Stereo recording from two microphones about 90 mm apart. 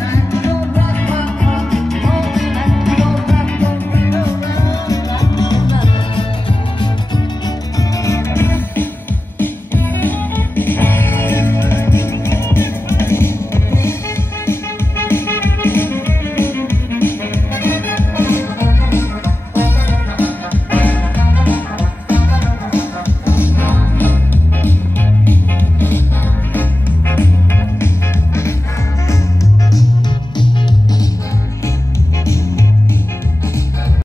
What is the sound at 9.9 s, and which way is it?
Music, 20° left (ahead or behind).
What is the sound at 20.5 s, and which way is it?
Music, 20° left (ahead or behind).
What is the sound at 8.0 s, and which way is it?
Music, 30° left (ahead or behind).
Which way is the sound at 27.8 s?
30° left (ahead or behind).